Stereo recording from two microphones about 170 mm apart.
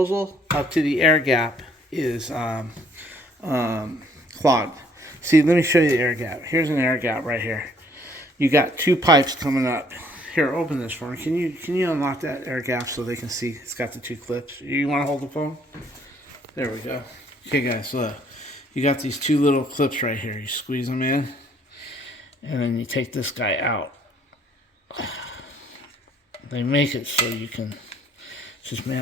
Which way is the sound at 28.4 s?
90° left.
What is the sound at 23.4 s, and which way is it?
Speech, 90° left.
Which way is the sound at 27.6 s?
50° left (ahead or behind).